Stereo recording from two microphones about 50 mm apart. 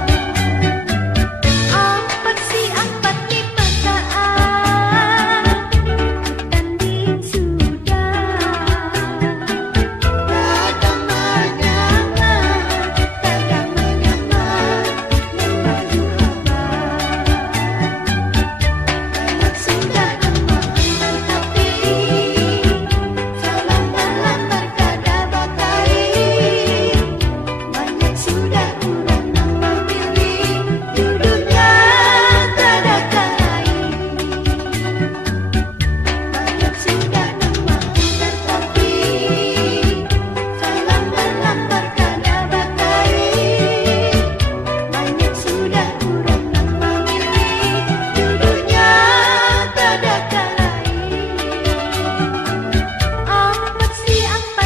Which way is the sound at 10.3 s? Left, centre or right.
Left.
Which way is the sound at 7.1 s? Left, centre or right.
Left.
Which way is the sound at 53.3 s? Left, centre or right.
Left.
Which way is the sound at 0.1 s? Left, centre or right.
Left.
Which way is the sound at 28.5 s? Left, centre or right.
Left.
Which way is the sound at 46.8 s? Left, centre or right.
Left.